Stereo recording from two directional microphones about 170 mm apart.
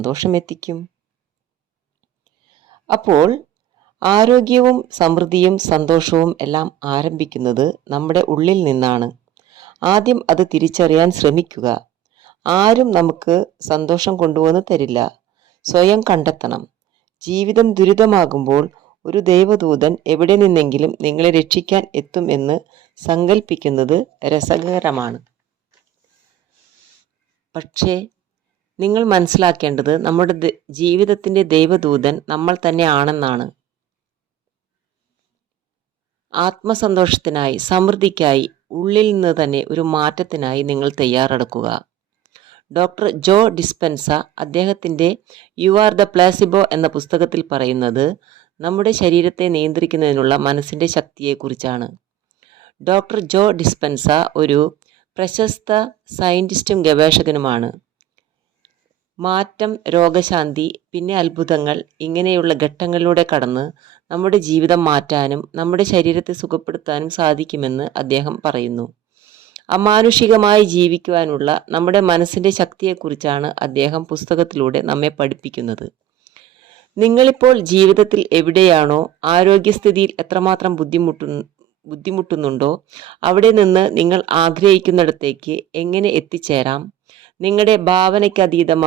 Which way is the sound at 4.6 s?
15° right (ahead or behind).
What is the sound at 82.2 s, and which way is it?
Speech, 30° right (ahead or behind).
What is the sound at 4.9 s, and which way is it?
Speech, 25° right (ahead or behind).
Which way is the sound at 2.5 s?
25° right (ahead or behind).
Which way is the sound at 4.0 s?
25° right (ahead or behind).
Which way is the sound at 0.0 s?
20° right (ahead or behind).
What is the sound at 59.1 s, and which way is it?
Speech, 30° right (ahead or behind).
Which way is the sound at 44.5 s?
25° right (ahead or behind).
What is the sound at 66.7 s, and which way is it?
Speech, 25° right (ahead or behind).